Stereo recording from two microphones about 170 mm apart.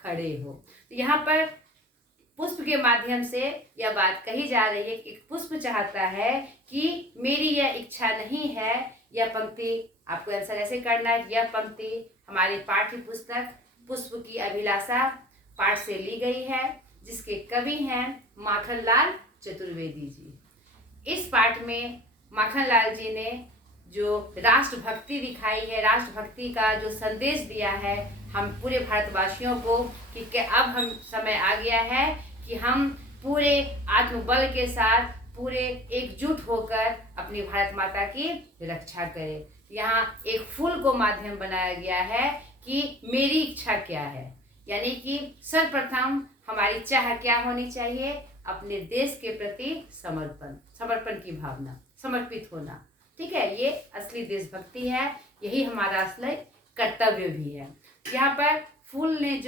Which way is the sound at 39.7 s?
10° right (ahead or behind).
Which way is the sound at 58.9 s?
15° right (ahead or behind).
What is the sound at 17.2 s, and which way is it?
A woman's voice, 15° right (ahead or behind).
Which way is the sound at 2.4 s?
10° right (ahead or behind).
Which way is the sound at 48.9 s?
10° right (ahead or behind).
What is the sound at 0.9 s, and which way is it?
A woman's voice, 10° right (ahead or behind).